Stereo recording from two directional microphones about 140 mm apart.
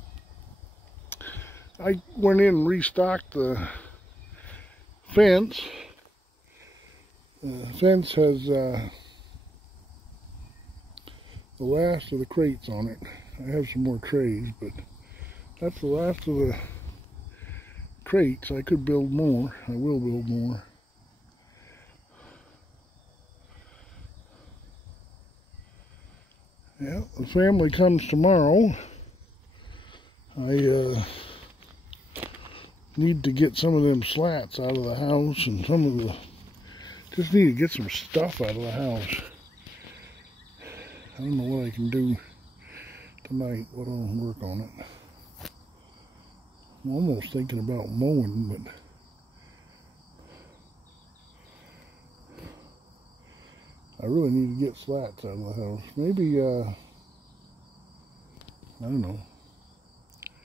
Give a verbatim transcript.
I went in and restocked the fence. The fence has uh, the last of the crates on it. I have some more trays, but that's the last of the crates. I could build more. I will build more. Yeah, the family comes tomorrow. I uh, need to get some of them slats out of the house, and some of the just need to get some stuff out of the house. I don't know what I can do tonight, but I'll work on it. I'm almost thinking about mowing, but I really need to get slats out of the house. Maybe, uh, I don't know.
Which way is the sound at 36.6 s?
30° left (ahead or behind).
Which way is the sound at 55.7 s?
30° right (ahead or behind).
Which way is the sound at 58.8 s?
15° right (ahead or behind).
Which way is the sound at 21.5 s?
15° left (ahead or behind).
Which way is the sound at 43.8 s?
40° right (ahead or behind).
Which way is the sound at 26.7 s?
15° left (ahead or behind).